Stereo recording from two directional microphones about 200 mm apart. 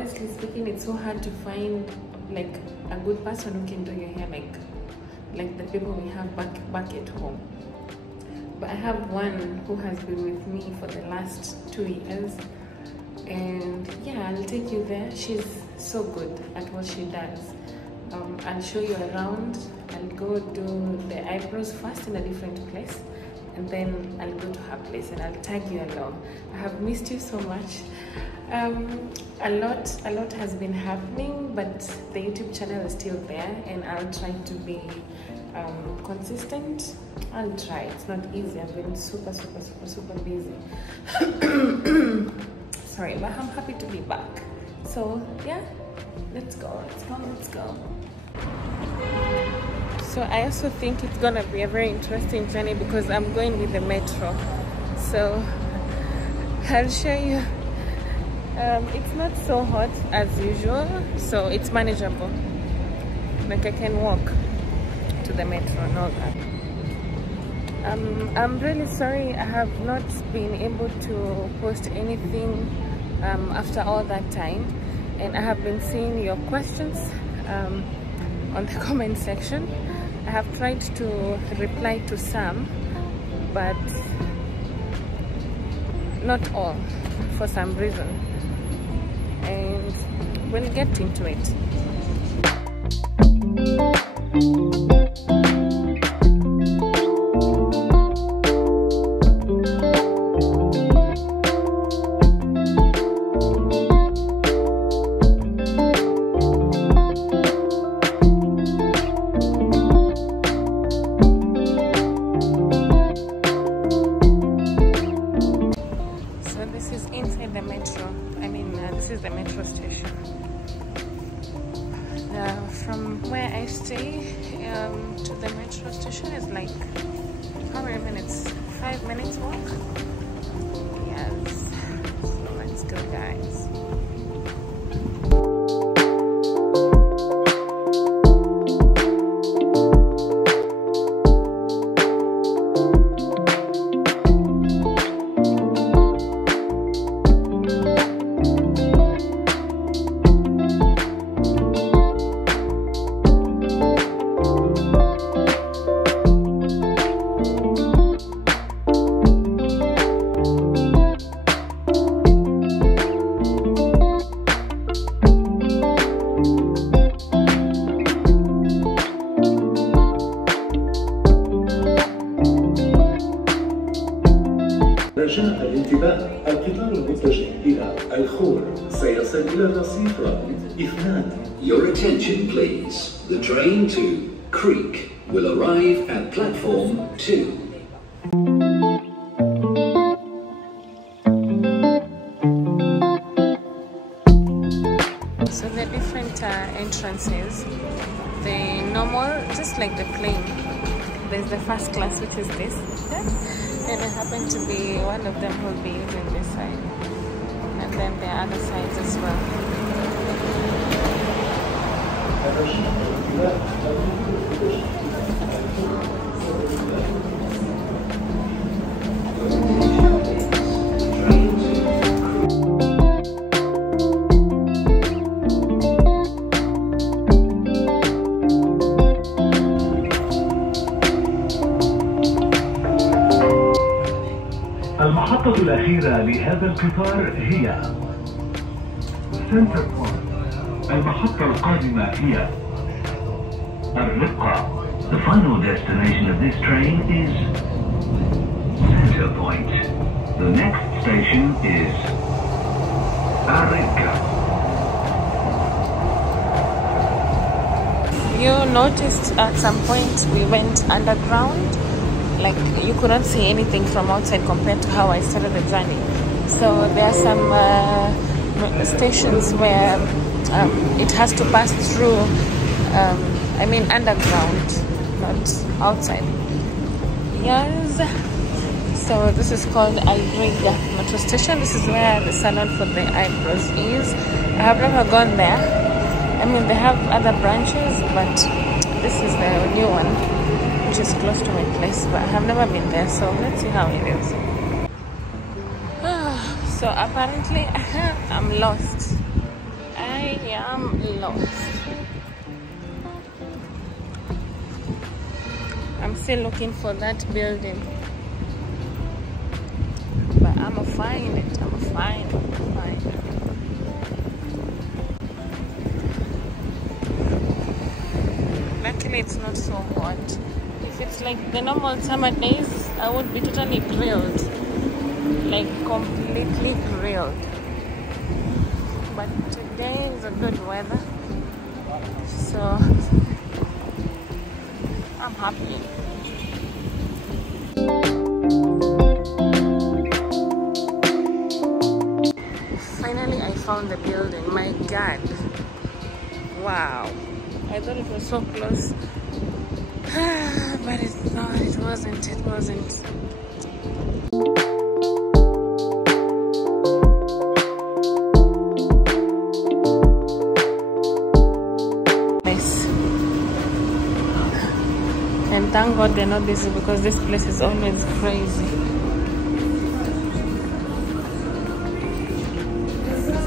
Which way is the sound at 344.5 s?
15° left (ahead or behind).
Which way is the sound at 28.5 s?
5° right (ahead or behind).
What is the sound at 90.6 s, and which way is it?
Speech, 10° right (ahead or behind).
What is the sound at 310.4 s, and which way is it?
Vehicle, 15° left (ahead or behind).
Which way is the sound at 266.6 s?
10° left (ahead or behind).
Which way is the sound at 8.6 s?
5° right (ahead or behind).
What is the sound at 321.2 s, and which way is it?
Speech, 25° left (ahead or behind).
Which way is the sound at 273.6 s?
15° left (ahead or behind).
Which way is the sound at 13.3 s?
Centre (ahead or behind).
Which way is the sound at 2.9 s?
Centre (ahead or behind).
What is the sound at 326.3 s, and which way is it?
Speech, 15° left (ahead or behind).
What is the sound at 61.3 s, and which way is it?
Speech, centre (ahead or behind).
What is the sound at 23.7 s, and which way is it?
A woman's voice, centre (ahead or behind).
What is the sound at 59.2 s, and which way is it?
Speech, 10° right (ahead or behind).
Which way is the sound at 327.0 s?
15° left (ahead or behind).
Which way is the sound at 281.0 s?
15° left (ahead or behind).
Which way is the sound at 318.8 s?
15° left (ahead or behind).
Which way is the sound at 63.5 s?
10° right (ahead or behind).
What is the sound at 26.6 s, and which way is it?
A woman's voice, 5° right (ahead or behind).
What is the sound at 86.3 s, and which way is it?
Speech, 5° right (ahead or behind).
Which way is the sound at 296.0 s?
Centre (ahead or behind).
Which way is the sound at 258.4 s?
5° left (ahead or behind).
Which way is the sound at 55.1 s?
5° right (ahead or behind).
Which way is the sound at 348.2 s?
Centre (ahead or behind).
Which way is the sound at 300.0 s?
10° left (ahead or behind).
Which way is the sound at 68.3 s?
10° right (ahead or behind).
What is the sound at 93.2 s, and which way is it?
Music, centre (ahead or behind).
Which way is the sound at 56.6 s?
Centre (ahead or behind).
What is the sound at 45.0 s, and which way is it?
Cough, 5° right (ahead or behind).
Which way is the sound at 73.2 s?
5° right (ahead or behind).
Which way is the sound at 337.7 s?
Centre (ahead or behind).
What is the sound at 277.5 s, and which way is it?
A woman's voice, 10° left (ahead or behind).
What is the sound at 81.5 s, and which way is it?
Speech, 5° right (ahead or behind).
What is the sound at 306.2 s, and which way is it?
Speech, 10° left (ahead or behind).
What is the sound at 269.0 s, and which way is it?
A woman's voice, 15° left (ahead or behind).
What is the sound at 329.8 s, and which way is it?
Speech, 15° left (ahead or behind).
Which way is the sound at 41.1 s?
5° right (ahead or behind).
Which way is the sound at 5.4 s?
Centre (ahead or behind).